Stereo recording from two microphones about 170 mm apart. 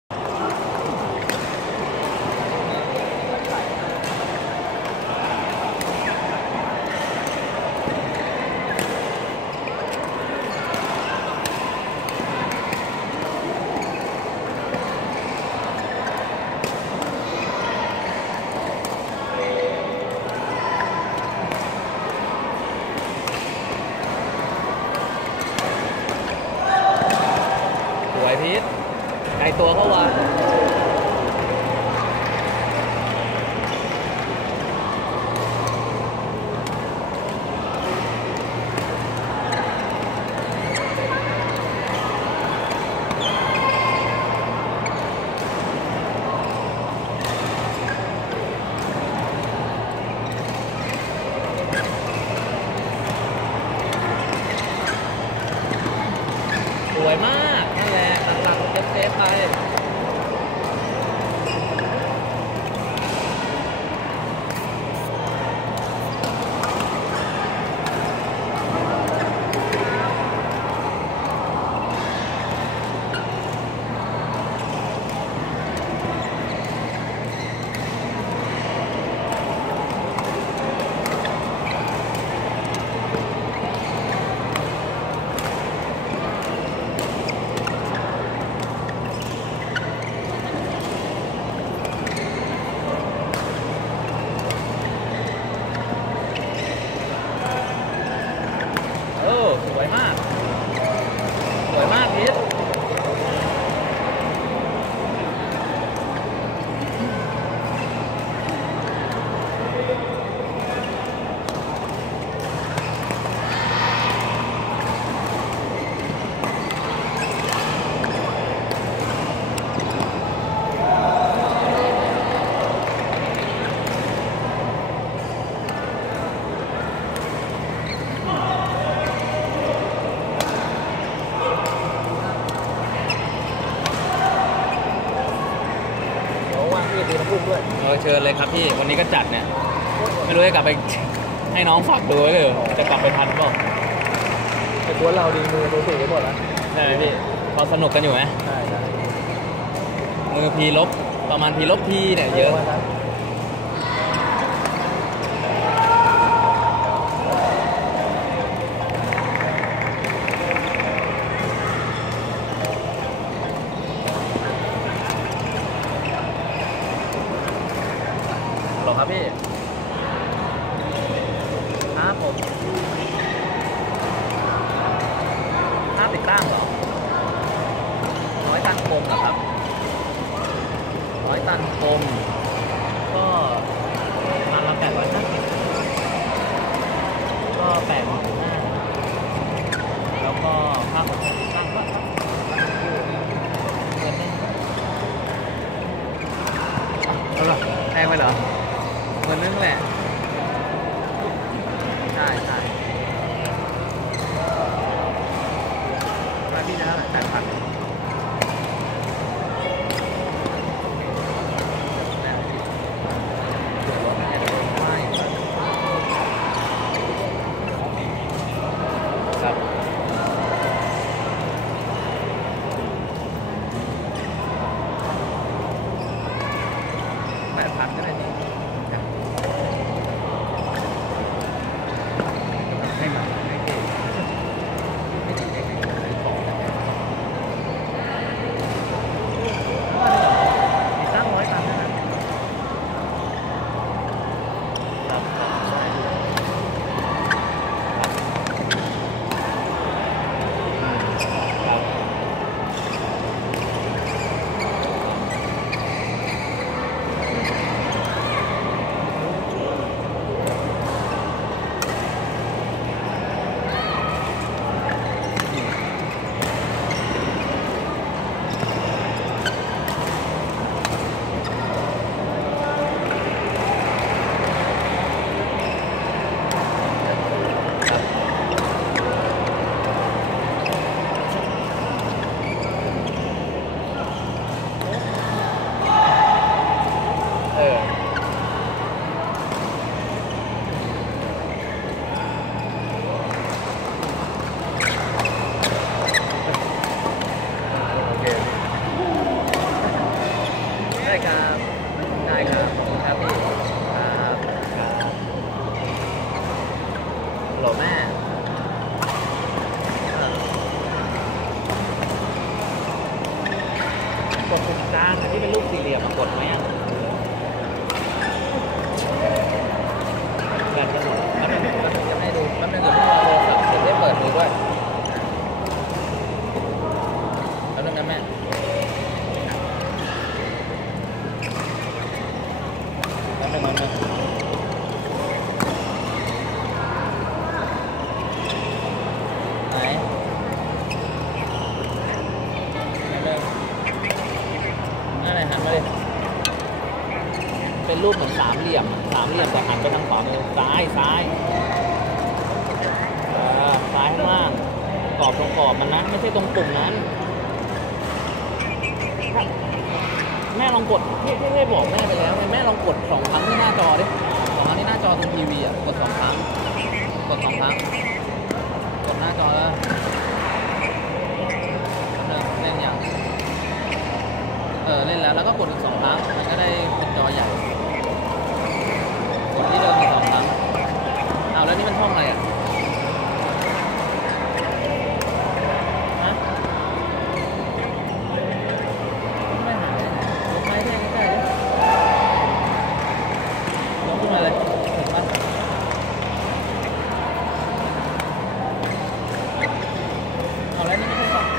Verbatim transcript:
พีทไกลตัวเข้าวะสวยมากนั่นแหละหลังๆเซฟๆไปสวยมากสวยมากพีทเออเชิญเลยครับพี่วันนี้ก็จัดเนี่ยไม่รู้จะกลับไปให้น้องฝากดูเลยจะกลับไปทันเปล่าแต่ตัวเราดีมือมือถือไปหมดแล้วใช่ไหมพี่พอสนุกกันอยู่ไหมใช่ใช่มือพีลบประมาณพีลบพีเนี่ยเยอะครับพี่ครับผมค่าติดตั้งเหรอร้อยตันโคมเหรอครับร้อยตันโคมก็ตันละแปดร้อยห้าสิบก็แปดหมื่นห้าแล้วก็ค่าของการติดตั้งก็เงินนี่เท่าไหร่แพงไปเหรอเงินนึงแหละใช่ใช่มาพี่จะเท่าไหร่แปดพัน ที่เป็นรูปสี่เหลี่ยมกดไหมอ่ะแบตจะหมดแล้วมันจะให้ดูมันเป็นแบบโทรศัพท์จะได้เปิดดูด้วยแล้วนั่นนะแม่แล้วเป็นมันนะเป็นรูปเหมือนสามเหลี่ยมสามเหลี่ยมแต่หันไปทางขวามือซ้ายซ้ายซ้ายข้างล่างกรอบตรงขอบมันนะไม่ใช่ตรงปุ่มนั้นแม่ลองกดที่ที่ได้บอกแม่ไปแล้วแม่ลองกดสองครั้งที่หน้าจอดิสองครั้งที่หน้าจอตรงทีวีอ่ะกดสองครั้งกดสองครั้งกดหน้าจอแล้วเล่นอย่างเออเล่นแล้วแล้วก็กดอีกสองครั้งมันก็ได้เป็นจอใหญ่กดที่เดิมอีกสองครั้งอ้าวแล้วนี่มันช่องอะไรอ่ะฮะไม่หายยกไม้แค่ใกล้ๆเลยยกขึ้นมาเลยเห็นปะเอาแล้วนี่ไม่ใช่ช่อง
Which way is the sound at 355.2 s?
50° right (ahead or behind).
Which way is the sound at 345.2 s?
45° right (ahead or behind).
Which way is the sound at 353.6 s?
50° right (ahead or behind).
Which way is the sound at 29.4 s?
55° right (ahead or behind).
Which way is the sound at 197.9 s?
55° right (ahead or behind).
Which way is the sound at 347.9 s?
50° right (ahead or behind).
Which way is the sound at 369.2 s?
60° right (ahead or behind).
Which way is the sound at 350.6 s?
50° right (ahead or behind).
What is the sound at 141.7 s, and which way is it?
Speech, 50° right (ahead or behind).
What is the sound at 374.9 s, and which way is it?
Speech, 60° right (ahead or behind).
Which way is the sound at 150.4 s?
50° right (ahead or behind).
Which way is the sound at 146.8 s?
50° right (ahead or behind).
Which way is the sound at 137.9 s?
55° right (ahead or behind).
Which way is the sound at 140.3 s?
50° right (ahead or behind).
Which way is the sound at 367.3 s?
60° right (ahead or behind).